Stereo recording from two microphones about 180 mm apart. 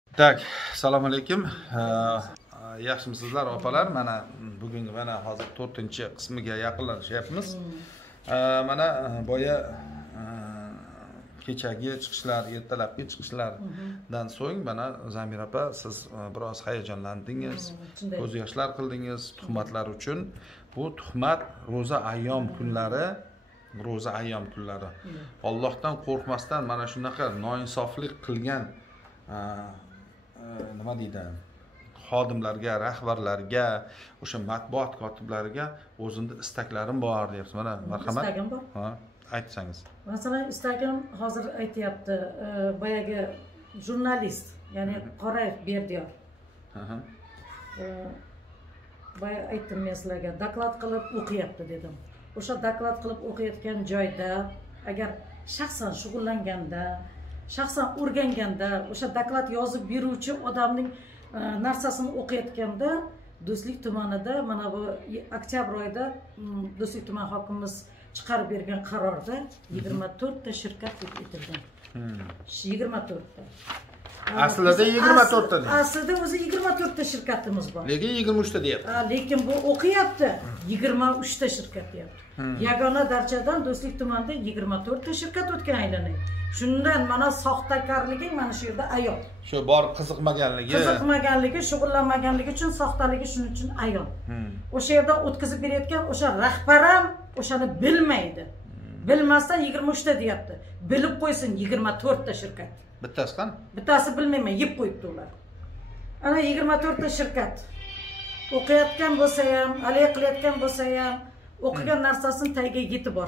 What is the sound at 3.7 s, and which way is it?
Speech, 10° left (ahead or behind).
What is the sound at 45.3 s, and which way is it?
Speech, 10° right (ahead or behind).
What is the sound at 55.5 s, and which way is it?
Speech, 15° right (ahead or behind).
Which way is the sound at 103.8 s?
10° right (ahead or behind).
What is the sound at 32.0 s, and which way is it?
Speech, 5° right (ahead or behind).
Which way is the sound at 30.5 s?
25° left (ahead or behind).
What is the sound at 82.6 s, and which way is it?
Speech, 10° right (ahead or behind).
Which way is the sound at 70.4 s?
10° right (ahead or behind).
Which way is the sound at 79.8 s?
15° right (ahead or behind).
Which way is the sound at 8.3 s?
10° left (ahead or behind).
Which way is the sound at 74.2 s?
10° right (ahead or behind).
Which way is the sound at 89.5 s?
35° right (ahead or behind).